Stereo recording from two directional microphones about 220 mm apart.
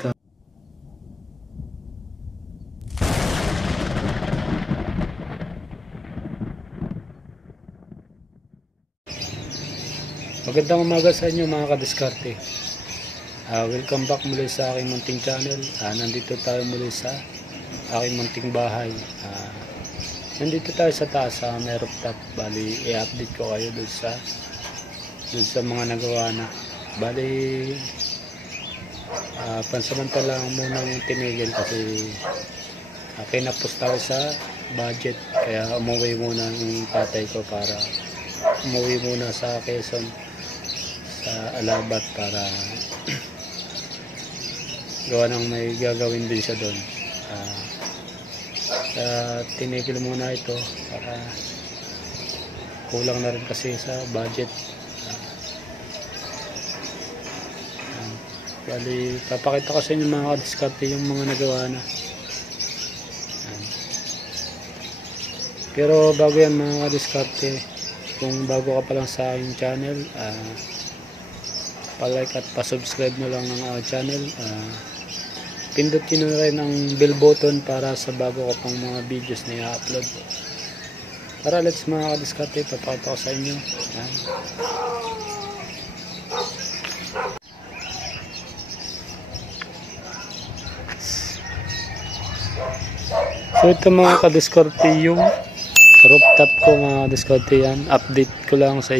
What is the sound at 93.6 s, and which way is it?
Speech, 5° left (ahead or behind).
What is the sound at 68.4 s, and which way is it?
Speech, centre (ahead or behind).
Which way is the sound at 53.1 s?
5° left (ahead or behind).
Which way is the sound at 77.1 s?
Centre (ahead or behind).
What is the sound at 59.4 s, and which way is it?
Speech, centre (ahead or behind).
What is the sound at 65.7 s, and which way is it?
Speech, 5° left (ahead or behind).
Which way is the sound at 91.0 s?
Centre (ahead or behind).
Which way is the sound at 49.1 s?
5° left (ahead or behind).